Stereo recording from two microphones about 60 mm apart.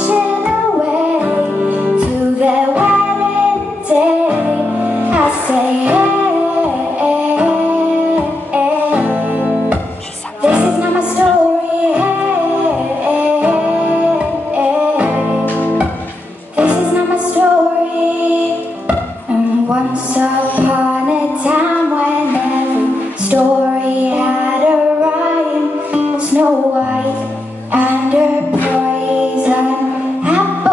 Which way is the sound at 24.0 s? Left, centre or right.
Centre.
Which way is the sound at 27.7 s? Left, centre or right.
Right.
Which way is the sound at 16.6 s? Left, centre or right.
Right.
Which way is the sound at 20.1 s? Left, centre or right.
Right.